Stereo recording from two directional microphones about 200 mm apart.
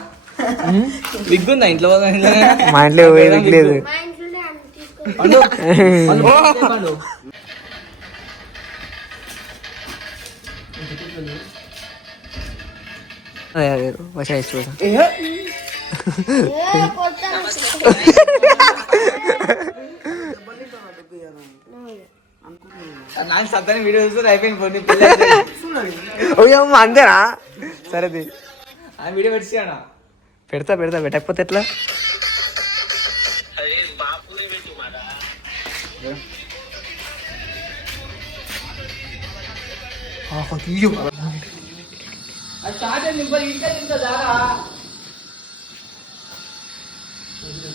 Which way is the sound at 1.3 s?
55° right (ahead or behind).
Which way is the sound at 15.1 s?
35° left (ahead or behind).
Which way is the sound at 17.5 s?
25° right (ahead or behind).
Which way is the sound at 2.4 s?
55° right (ahead or behind).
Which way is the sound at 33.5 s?
25° left (ahead or behind).